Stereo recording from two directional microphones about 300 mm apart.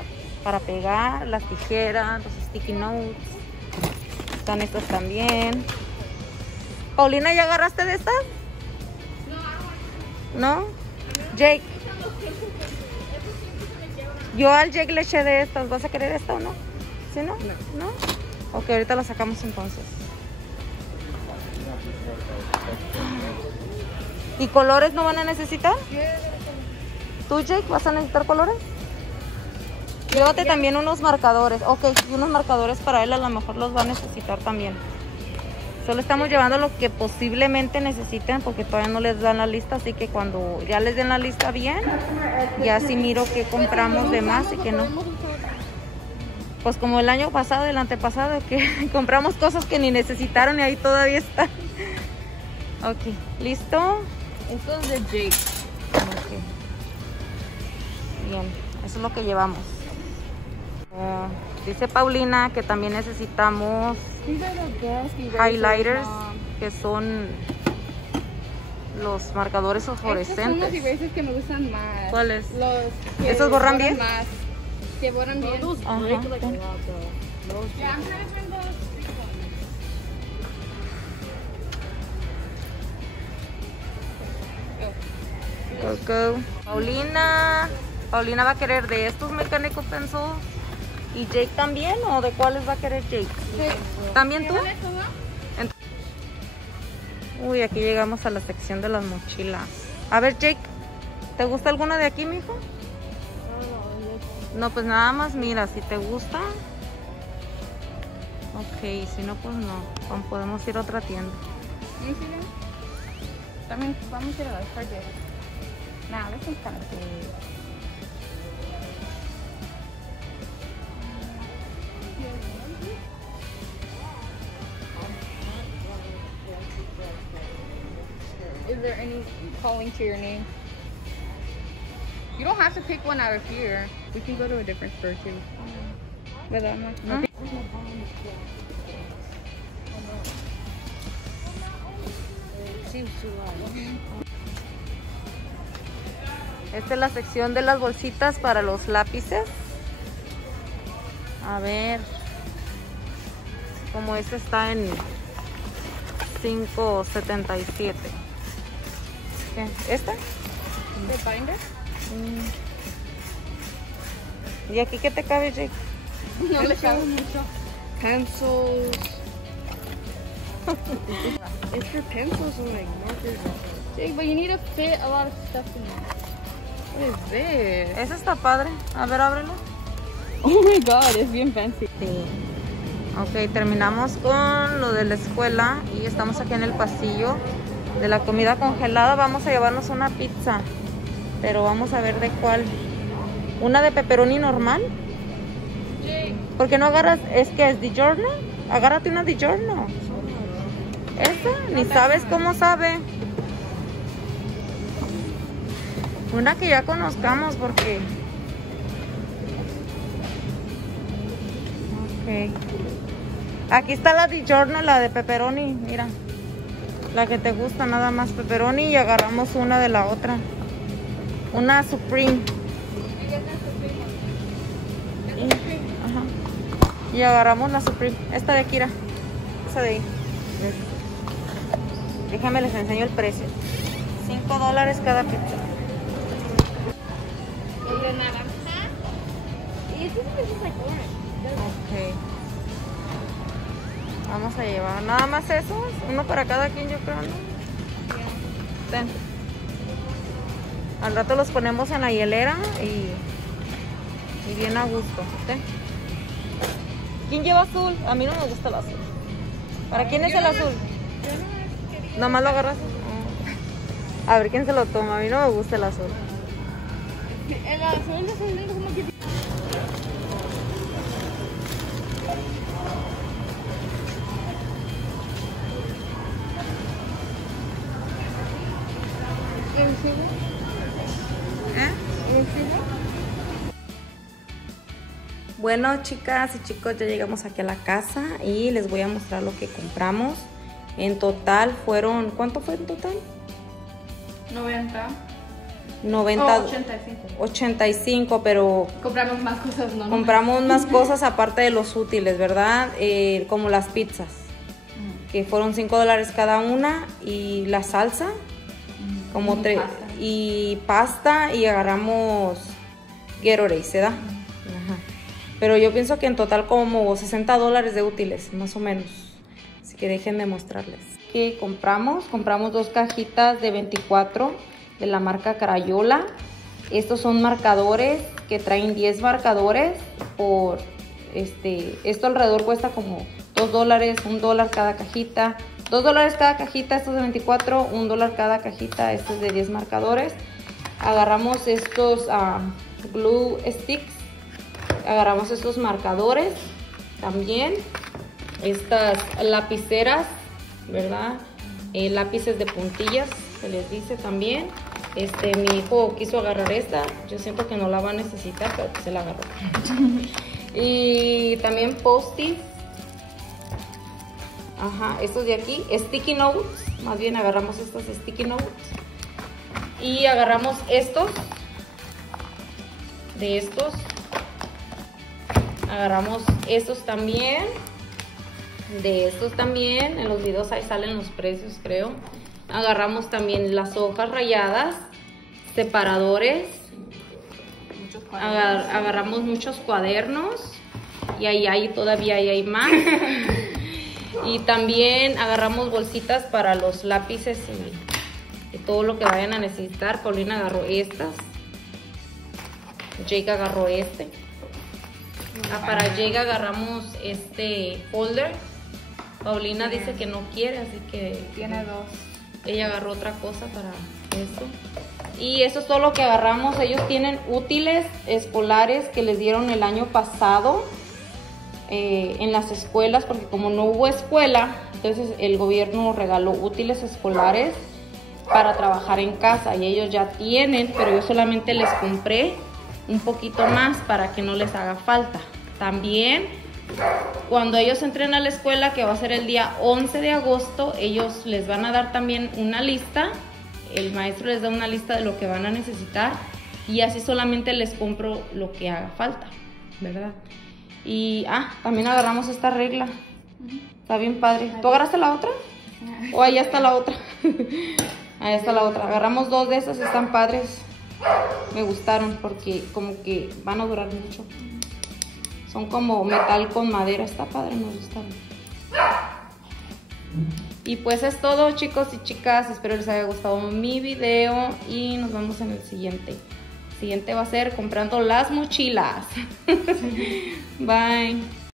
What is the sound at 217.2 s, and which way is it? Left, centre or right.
Speech, centre.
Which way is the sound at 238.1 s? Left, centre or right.
Right.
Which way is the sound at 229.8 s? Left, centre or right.
Centre.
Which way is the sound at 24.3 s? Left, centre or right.
Centre.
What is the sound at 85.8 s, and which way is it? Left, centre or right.
Speech, centre.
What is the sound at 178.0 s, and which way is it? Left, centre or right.
Speech, centre.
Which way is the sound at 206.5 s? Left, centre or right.
Centre.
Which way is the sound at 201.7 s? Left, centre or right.
Centre.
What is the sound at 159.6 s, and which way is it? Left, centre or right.
Speech, centre.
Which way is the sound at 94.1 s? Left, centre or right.
Centre.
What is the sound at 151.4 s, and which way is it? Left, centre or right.
Speech, centre.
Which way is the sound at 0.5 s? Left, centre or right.
Centre.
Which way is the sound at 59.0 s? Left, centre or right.
Centre.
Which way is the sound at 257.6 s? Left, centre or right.
Centre.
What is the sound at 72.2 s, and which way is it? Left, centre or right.
Speech, centre.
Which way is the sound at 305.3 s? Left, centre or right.
Centre.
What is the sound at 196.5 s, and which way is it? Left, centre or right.
Speech, centre.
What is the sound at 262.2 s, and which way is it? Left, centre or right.
Speech, centre.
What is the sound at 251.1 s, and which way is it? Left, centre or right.
Speech, centre.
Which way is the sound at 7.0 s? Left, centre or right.
Centre.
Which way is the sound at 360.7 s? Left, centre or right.
Centre.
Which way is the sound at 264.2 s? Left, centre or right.
Centre.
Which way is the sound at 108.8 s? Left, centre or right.
Centre.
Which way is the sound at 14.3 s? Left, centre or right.
Centre.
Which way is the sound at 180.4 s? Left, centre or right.
Centre.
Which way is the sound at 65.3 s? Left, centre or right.
Centre.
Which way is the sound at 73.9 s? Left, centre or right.
Right.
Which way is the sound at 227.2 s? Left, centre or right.
Centre.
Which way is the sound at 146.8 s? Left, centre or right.
Centre.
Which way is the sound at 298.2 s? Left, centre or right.
Centre.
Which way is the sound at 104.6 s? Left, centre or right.
Centre.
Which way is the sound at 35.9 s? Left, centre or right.
Centre.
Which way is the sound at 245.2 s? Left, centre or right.
Centre.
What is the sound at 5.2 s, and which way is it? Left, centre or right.
Speech, centre.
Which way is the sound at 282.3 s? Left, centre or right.
Right.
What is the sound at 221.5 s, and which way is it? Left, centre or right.
Speech, centre.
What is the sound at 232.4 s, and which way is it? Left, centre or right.
Speech, centre.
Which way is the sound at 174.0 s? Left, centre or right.
Left.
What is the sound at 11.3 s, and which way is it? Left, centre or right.
Speech, centre.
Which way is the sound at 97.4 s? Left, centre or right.
Centre.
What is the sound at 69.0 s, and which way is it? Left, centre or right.
Speech, centre.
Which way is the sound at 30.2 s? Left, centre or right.
Centre.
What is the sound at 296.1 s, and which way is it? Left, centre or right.
A woman's voice, centre.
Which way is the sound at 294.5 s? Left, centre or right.
Centre.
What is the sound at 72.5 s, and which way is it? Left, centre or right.
A woman's voice, right.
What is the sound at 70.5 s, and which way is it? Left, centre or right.
A woman's voice, right.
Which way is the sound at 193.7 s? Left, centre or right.
Centre.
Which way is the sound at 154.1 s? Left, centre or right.
Centre.